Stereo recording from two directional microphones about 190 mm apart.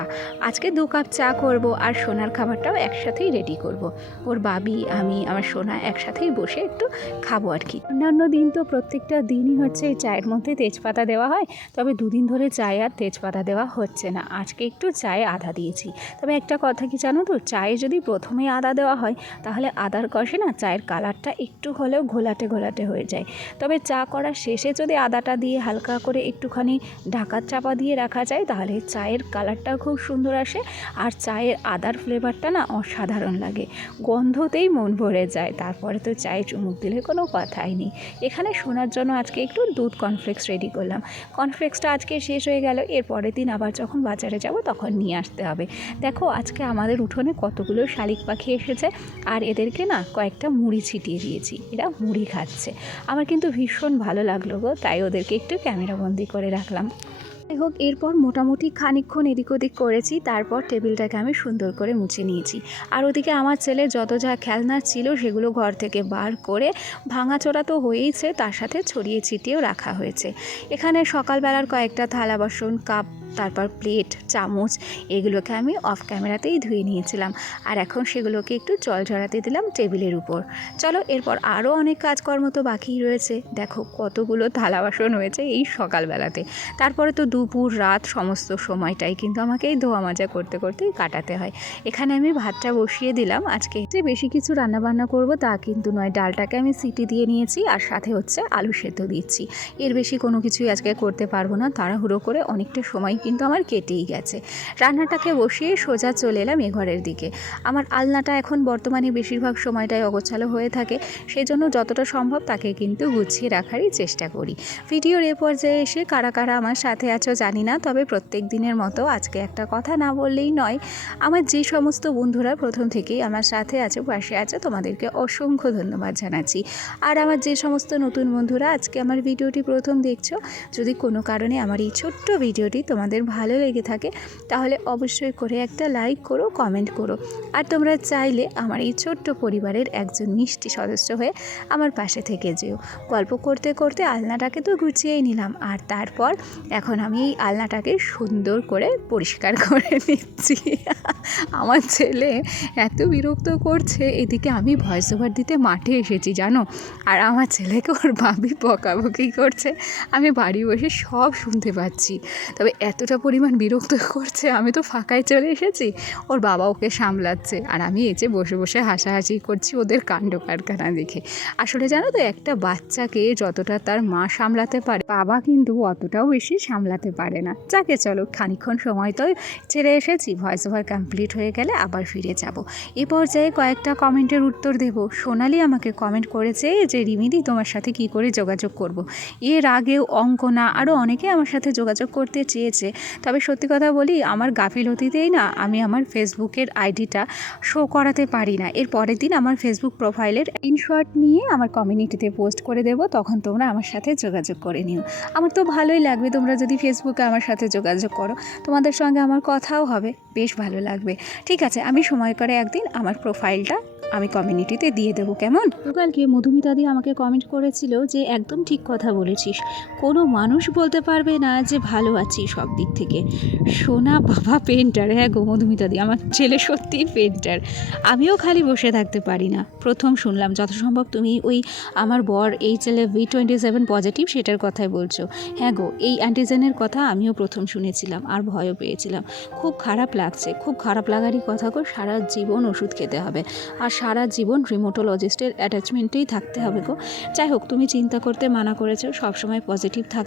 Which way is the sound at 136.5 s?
15° left (ahead or behind).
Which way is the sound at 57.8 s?
20° left (ahead or behind).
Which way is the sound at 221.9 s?
35° left (ahead or behind).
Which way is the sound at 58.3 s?
15° left (ahead or behind).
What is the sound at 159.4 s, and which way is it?
A woman's voice, 20° left (ahead or behind).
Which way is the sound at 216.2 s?
25° left (ahead or behind).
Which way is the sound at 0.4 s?
5° left (ahead or behind).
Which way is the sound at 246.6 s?
25° left (ahead or behind).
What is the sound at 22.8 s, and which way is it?
A woman's voice, 10° left (ahead or behind).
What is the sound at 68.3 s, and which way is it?
Speech, 10° left (ahead or behind).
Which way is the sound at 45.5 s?
5° left (ahead or behind).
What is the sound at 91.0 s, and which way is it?
Speech, 10° left (ahead or behind).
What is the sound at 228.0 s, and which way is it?
A woman's voice, 35° left (ahead or behind).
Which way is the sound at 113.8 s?
10° left (ahead or behind).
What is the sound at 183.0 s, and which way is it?
Speech, 15° left (ahead or behind).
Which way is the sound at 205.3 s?
15° left (ahead or behind).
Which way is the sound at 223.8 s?
30° left (ahead or behind).